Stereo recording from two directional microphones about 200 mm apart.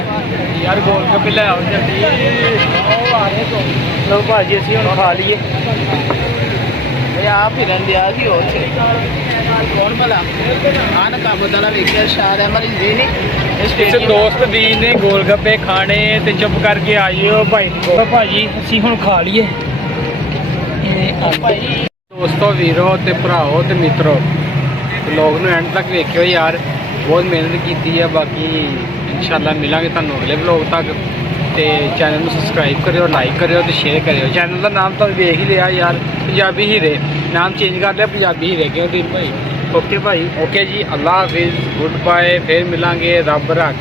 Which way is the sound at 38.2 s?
30° right (ahead or behind).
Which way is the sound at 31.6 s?
10° right (ahead or behind).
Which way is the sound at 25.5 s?
5° right (ahead or behind).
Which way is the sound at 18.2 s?
30° right (ahead or behind).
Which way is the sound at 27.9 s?
10° right (ahead or behind).